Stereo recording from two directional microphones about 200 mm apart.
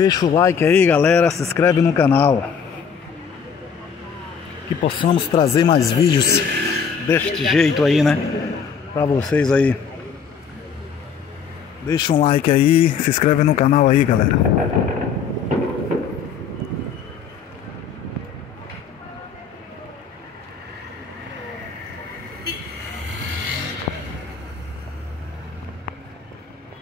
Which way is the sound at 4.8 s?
30° left (ahead or behind).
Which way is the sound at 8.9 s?
20° left (ahead or behind).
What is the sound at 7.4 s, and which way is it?
Speech, centre (ahead or behind).